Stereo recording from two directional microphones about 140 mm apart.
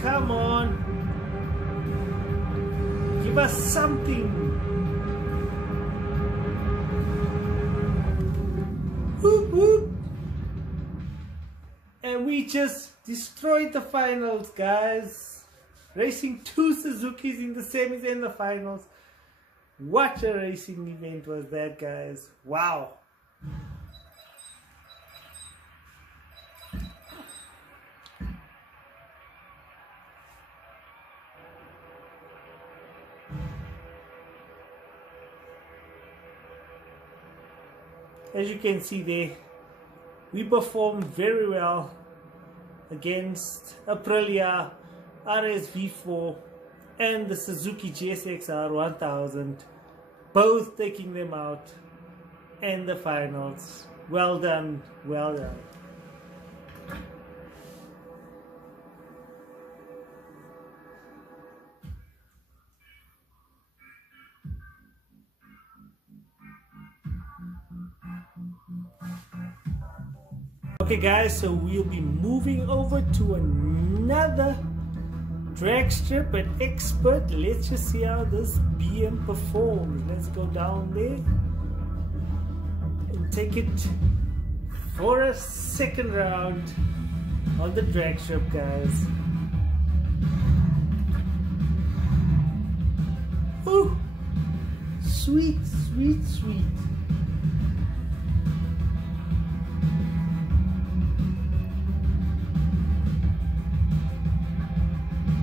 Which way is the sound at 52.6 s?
40° right (ahead or behind).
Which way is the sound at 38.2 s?
35° right (ahead or behind).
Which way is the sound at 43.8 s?
40° right (ahead or behind).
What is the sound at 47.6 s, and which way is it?
Speech, 40° right (ahead or behind).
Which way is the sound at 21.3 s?
40° right (ahead or behind).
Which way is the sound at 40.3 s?
40° right (ahead or behind).